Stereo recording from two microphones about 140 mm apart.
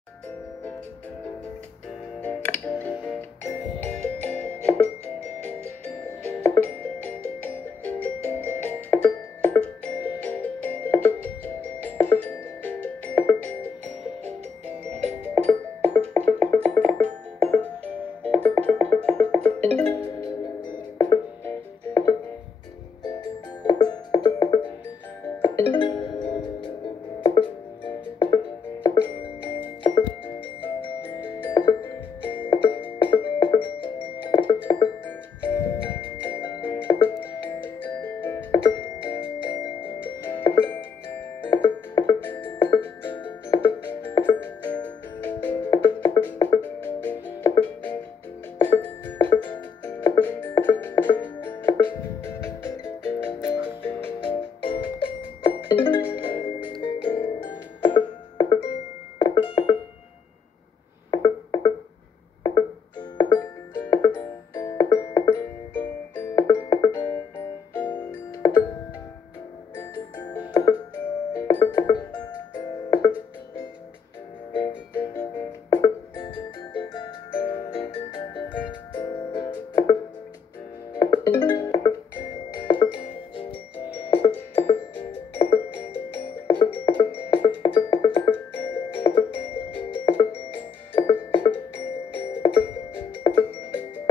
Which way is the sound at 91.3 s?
35° left (ahead or behind).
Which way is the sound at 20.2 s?
30° left (ahead or behind).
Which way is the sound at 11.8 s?
10° left (ahead or behind).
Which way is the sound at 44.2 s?
15° left (ahead or behind).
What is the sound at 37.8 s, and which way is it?
Music, 15° left (ahead or behind).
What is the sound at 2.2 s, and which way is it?
Music, 10° left (ahead or behind).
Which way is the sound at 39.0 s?
35° left (ahead or behind).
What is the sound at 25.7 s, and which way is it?
Music, 35° left (ahead or behind).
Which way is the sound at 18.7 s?
10° left (ahead or behind).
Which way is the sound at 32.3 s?
35° left (ahead or behind).